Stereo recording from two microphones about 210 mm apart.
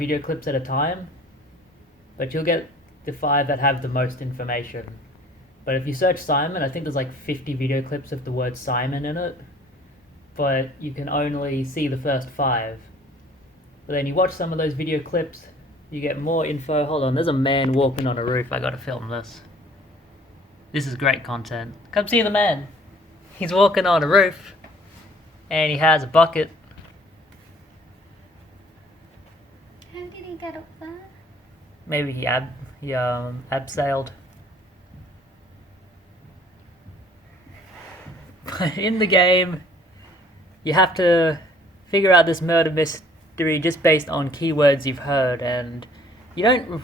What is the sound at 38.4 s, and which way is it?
Speech, 20° left (ahead or behind).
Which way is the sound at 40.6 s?
20° left (ahead or behind).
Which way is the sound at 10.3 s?
40° left (ahead or behind).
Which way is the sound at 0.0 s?
45° left (ahead or behind).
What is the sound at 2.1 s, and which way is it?
Speech, 40° left (ahead or behind).